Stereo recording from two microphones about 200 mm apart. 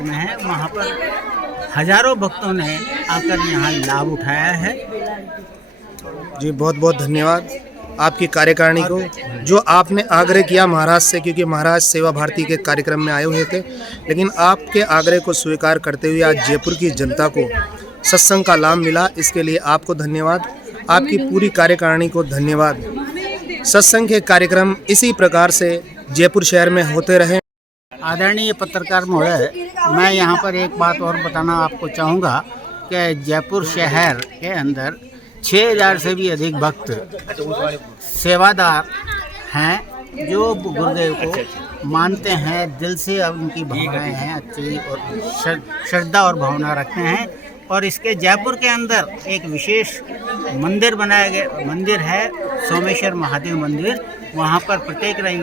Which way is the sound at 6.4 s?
5° left (ahead or behind).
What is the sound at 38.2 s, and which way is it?
A man's voice, 10° left (ahead or behind).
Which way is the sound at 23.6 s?
Centre (ahead or behind).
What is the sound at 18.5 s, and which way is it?
Speech, centre (ahead or behind).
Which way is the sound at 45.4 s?
Centre (ahead or behind).